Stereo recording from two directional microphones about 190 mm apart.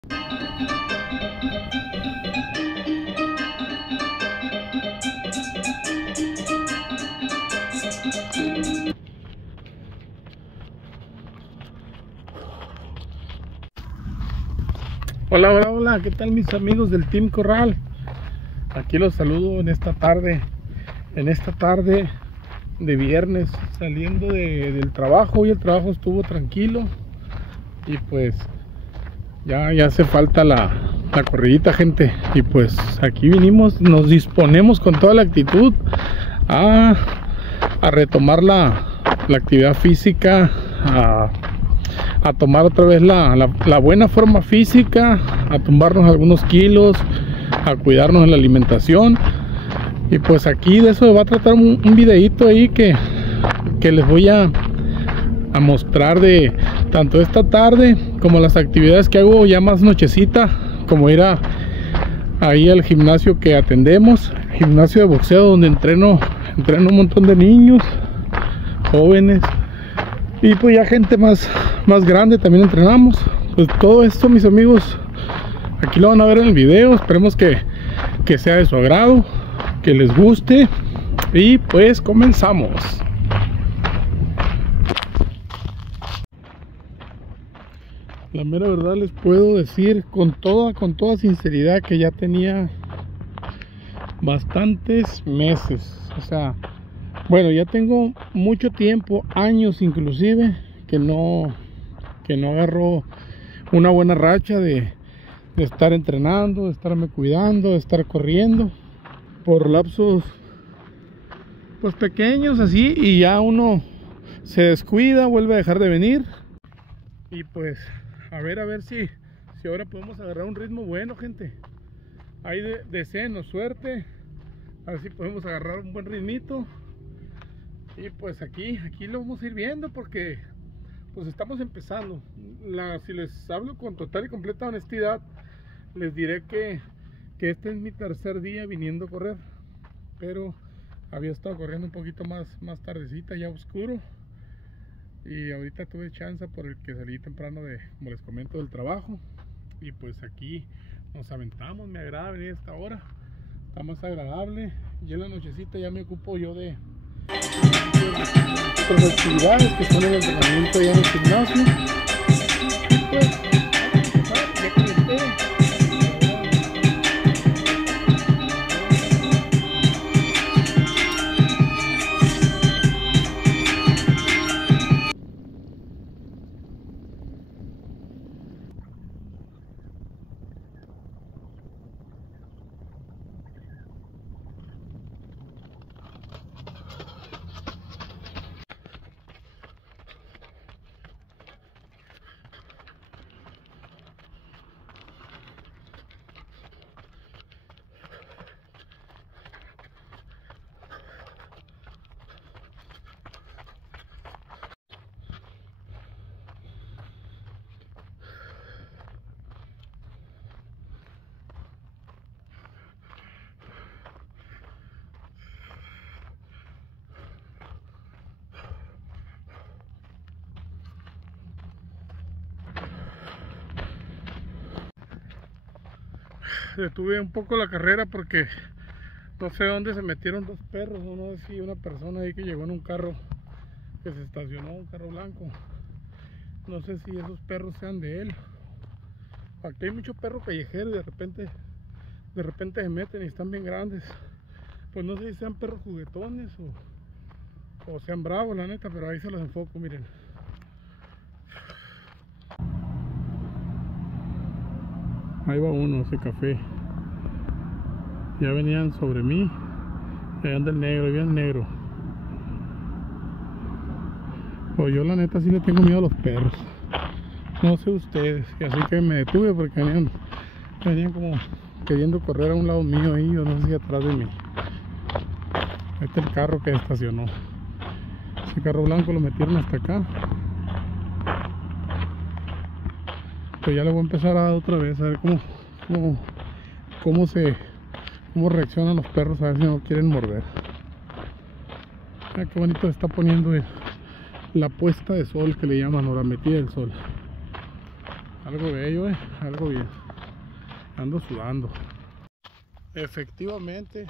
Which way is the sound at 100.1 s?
90° right.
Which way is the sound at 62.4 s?
35° right (ahead or behind).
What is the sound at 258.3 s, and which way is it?
Speech, 5° right (ahead or behind).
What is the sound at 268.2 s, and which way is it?
Speech, 25° right (ahead or behind).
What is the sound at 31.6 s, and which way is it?
Speech, 35° right (ahead or behind).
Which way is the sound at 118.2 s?
90° right.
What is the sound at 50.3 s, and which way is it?
Speech, 30° right (ahead or behind).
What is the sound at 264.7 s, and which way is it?
Speech, centre (ahead or behind).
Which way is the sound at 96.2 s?
15° right (ahead or behind).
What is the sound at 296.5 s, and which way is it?
Speech, 35° right (ahead or behind).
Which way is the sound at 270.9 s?
40° right (ahead or behind).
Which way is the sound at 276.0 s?
15° right (ahead or behind).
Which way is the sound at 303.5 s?
35° right (ahead or behind).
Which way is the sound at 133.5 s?
15° right (ahead or behind).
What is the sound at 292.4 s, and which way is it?
Speech, 10° right (ahead or behind).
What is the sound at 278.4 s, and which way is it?
Speech, 10° right (ahead or behind).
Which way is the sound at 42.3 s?
35° right (ahead or behind).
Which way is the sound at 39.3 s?
35° right (ahead or behind).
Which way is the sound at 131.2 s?
25° right (ahead or behind).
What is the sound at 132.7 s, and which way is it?
Speech, 90° right.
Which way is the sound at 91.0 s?
45° right (ahead or behind).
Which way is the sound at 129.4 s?
90° right.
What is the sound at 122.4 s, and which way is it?
A man's voice, 90° right.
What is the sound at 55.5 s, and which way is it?
Speech, 35° right (ahead or behind).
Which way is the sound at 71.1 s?
35° right (ahead or behind).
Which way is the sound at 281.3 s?
5° right (ahead or behind).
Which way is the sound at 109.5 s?
35° right (ahead or behind).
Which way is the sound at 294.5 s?
45° right (ahead or behind).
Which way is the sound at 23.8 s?
40° right (ahead or behind).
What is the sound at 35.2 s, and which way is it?
Speech, 85° right.